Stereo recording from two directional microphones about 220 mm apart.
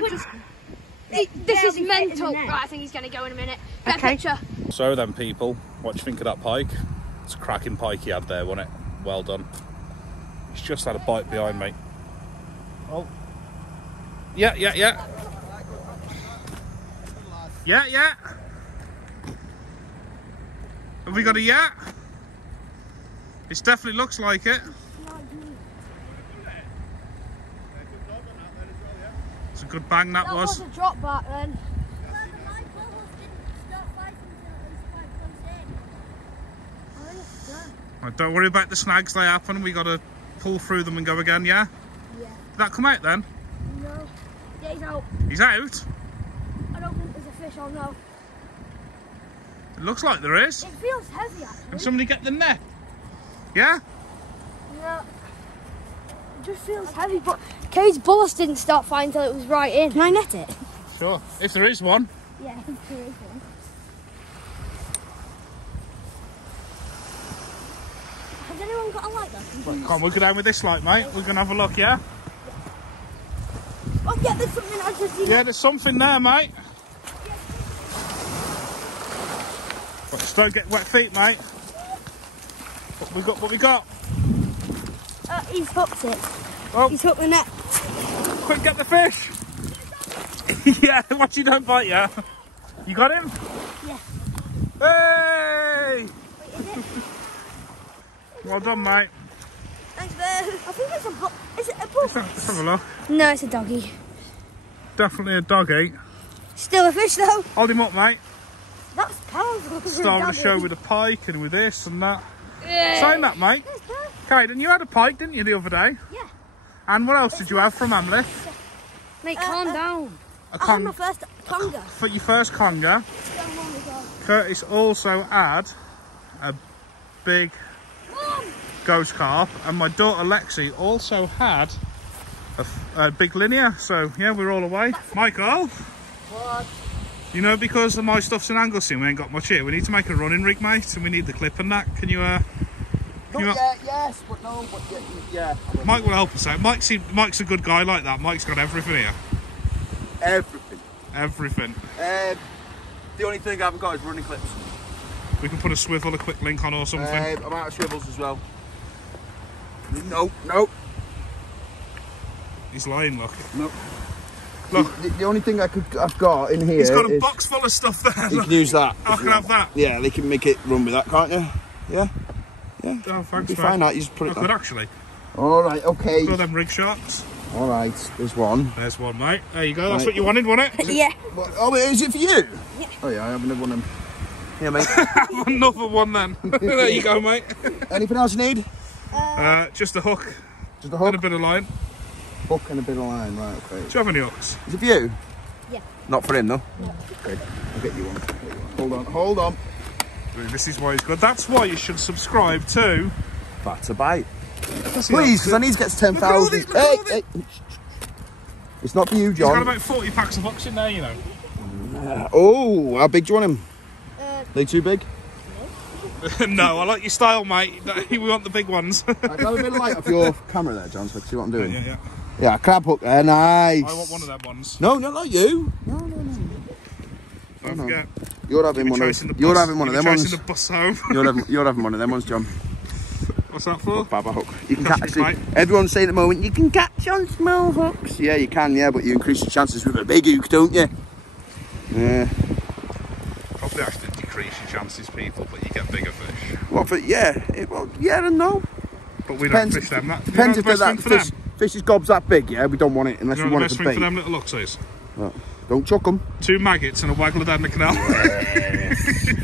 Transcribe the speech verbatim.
Just, it, this is mental. Right, I think he's going to go in a minute. Get okay. a picture. So then, people, what do you think of that pike? It's a cracking pike he had there, wasn't it? Well done. He's just had a bite behind me. Oh. Yeah, yeah, yeah. Yeah, yeah. Have we got a yeah? It definitely looks like it. It's a good bang that, that was. That was a drop back then. Right, don't worry about the snags, they happen. We got to pull through them and go again, yeah? Yeah. Did that come out then? No. Yeah, he's out. He's out? I don't think there's a fish on now. It looks like there is. It feels heavy actually. Can somebody get the net? Yeah? Yeah. It just feels heavy, but Kate's bullets didn't start flying until it was right in. Can I net it? Sure. If there is one. Yeah, if there is one. Has anyone got a light though? Right, come on, we'll go down with this light, mate. We're going to have a look, yeah? Oh, yeah, there's something I just seen. Yeah, there's something there, mate. But just don't get wet feet, mate. What we got? What we got? Uh, he's hooked it. Oh. He's hooked the net. Quick, get the fish. Yeah, watch you don't bite, yeah. You got him? Yeah. Hey! Wait, is it? Well done, mate. Thanks, babe. I think it's a bull. Is it a bull? Let's have, let's have a look. No, it's a doggy. Definitely a doggy. Still a fish, though. Hold him up, mate. That's powerful. Starting the show with a pike and with this and that. Yeah. Saying that, mate. Kaden, you had a pike, didn't you, the other day? Yeah. And what else did you have from Amleth? Mate, uh, calm uh, down. A con I had my first conger. For your first conger. Curtis also had a big Mom. ghost carp, and my daughter Lexi also had a, a big linear. So yeah, we're all away. Michael. What? You know, because of my stuff's in Anglesey, we ain't got much here. We need to make a running rig, mate, and we need the clip and that. Can you, uh... Can you yeah, yes, but no, but yeah. yeah Mike will help us out. Mike's, Mike's a good guy like that. Mike's got everything here. Everything. Everything. Um, the only thing I haven't got is running clips. We can put a swivel, a quick link on or something. Um, I'm out of swivels as well. No, no. He's lying, look. No. Look. The, the only thing I could, I've got in here He's got a is, box full of stuff there. You look. can use that. I can have that. Yeah, they can make it run with that, can't you? Yeah? Yeah. Oh, thanks, fine that. You just put it I could actually. All right, okay. Got them rig sharks. All right, there's one. There's one, mate. There you go. That's right. What you wanted, wasn't it? Yeah. What, oh, is it for you? Yeah. Oh, yeah, I have another one of them. Yeah, mate. Have another one then. There you go, mate. Anything else you need? Uh, uh, just a hook. Just a hook? And a bit of line. Hook and a bit of line, right, okay. Do you have any hooks? Is it for you? Yeah. Not for him, though? No. Okay, I'll get you one. Get you one. Hold on, hold on. This is why he's good. That's why you should subscribe to Fatter Bite. Please, because I need to get to ten thousand. Hey, hey. It's not for you, John. He's got about forty packs of hooks in there, you know. Uh, oh, how big do you want him? Uh, they too big? No. No, I like your style, mate. We want the big ones. Right, can I have a bit of light off your camera there, John, so I can see what I'm doing? Yeah, yeah, yeah. Yeah, crab hook there, nice. I want one of them ones. No, not like you. No, no, no. Don't no, forget. No. You're having one of You're having one of them ones. The bus home. you're, having, you're having one of them ones, John. What's that for? Baba hook. You can catch. Actually, everyone's saying at the moment you can catch on small hooks. Yeah, you can. Yeah, but you increase your chances with a big hook, don't you? Yeah. Probably actually decrease your chances, people, but you get bigger fish. What for? Yeah. It, well, yeah and no. But we depends, don't fish them. That, depends you know if the that fish, fish is gobs that big. Yeah, we don't want it unless you know we want it for bait. The best thing for them little hooks is. Well, don't chuck them. Two maggots and a waggler down the canal. Yeah.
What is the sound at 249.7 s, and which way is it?
Speech, 5° left (ahead or behind).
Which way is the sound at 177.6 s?
Centre (ahead or behind).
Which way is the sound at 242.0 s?
15° left (ahead or behind).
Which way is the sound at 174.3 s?
10° left (ahead or behind).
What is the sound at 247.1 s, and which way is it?
Speech, 10° left (ahead or behind).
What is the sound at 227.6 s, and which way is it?
Speech, 10° left (ahead or behind).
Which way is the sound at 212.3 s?
Centre (ahead or behind).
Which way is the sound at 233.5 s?
5° left (ahead or behind).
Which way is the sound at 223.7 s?
Centre (ahead or behind).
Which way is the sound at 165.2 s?
Centre (ahead or behind).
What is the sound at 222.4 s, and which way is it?
Speech, 30° left (ahead or behind).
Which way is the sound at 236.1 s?
15° left (ahead or behind).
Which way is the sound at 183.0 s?
Centre (ahead or behind).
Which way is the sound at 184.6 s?
10° left (ahead or behind).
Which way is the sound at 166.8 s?
15° left (ahead or behind).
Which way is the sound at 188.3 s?
25° left (ahead or behind).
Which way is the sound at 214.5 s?
25° left (ahead or behind).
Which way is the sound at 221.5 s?
15° left (ahead or behind).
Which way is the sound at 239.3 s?
Centre (ahead or behind).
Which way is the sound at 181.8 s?
25° left (ahead or behind).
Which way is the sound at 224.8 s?
30° left (ahead or behind).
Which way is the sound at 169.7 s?
30° left (ahead or behind).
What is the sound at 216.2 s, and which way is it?
Speech, centre (ahead or behind).